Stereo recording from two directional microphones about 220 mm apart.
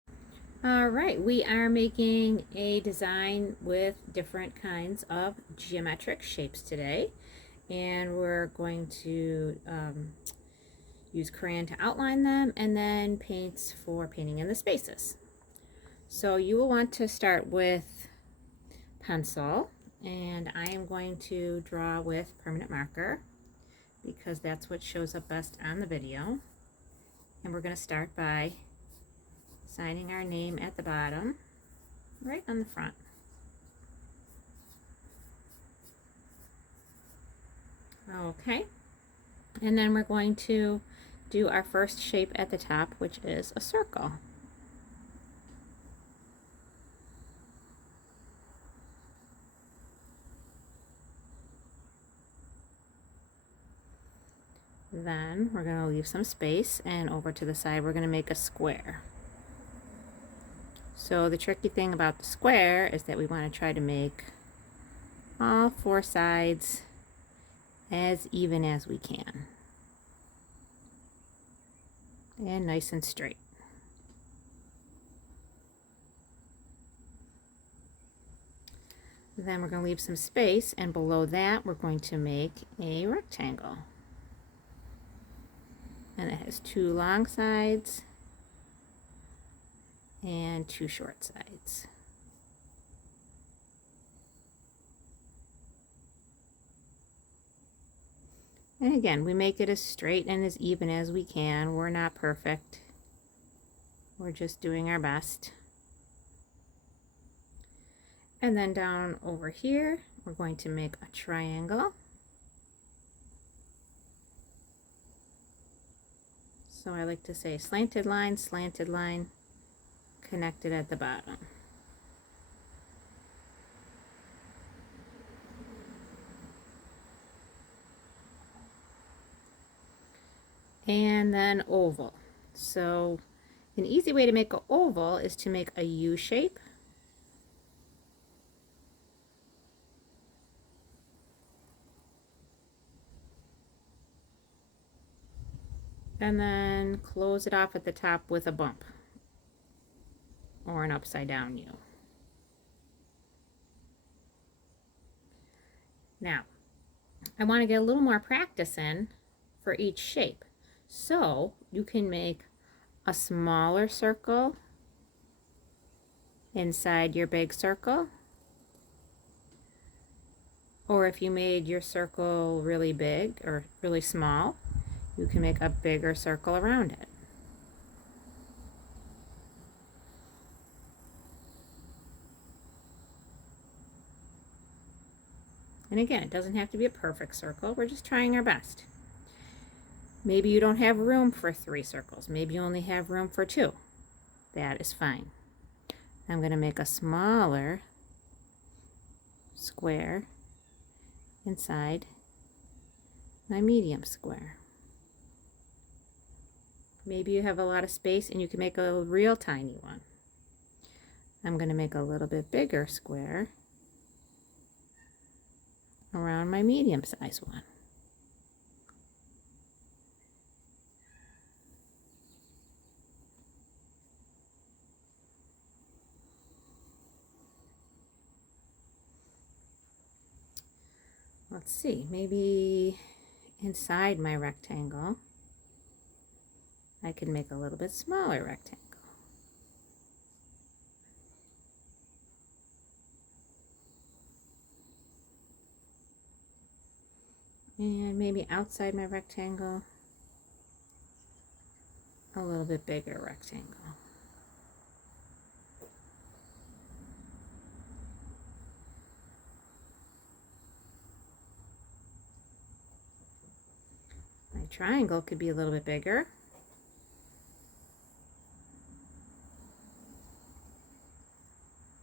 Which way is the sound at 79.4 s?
55° left (ahead or behind).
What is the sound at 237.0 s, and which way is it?
Speech, 50° left (ahead or behind).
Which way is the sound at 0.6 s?
50° left (ahead or behind).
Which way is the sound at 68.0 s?
55° left (ahead or behind).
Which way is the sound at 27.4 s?
55° left (ahead or behind).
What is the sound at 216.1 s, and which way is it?
Speech, 55° left (ahead or behind).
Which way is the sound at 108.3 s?
55° left (ahead or behind).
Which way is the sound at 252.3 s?
50° left (ahead or behind).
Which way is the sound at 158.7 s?
50° left (ahead or behind).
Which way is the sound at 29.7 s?
55° left (ahead or behind).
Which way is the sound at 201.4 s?
55° left (ahead or behind).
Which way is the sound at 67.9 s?
55° left (ahead or behind).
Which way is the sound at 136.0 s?
55° left (ahead or behind).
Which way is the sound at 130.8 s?
55° left (ahead or behind).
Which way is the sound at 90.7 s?
55° left (ahead or behind).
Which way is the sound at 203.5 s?
55° left (ahead or behind).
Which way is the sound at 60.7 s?
55° left (ahead or behind).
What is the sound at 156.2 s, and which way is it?
Speech, 50° left (ahead or behind).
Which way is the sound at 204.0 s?
55° left (ahead or behind).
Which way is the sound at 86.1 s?
55° left (ahead or behind).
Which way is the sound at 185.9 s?
50° left (ahead or behind).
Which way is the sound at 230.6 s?
55° left (ahead or behind).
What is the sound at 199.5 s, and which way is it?
Speech, 55° left (ahead or behind).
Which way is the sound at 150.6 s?
55° left (ahead or behind).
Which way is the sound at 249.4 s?
45° left (ahead or behind).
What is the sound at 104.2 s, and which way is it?
A woman's voice, 55° left (ahead or behind).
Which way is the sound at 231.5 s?
50° left (ahead or behind).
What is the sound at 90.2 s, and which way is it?
A woman's voice, 55° left (ahead or behind).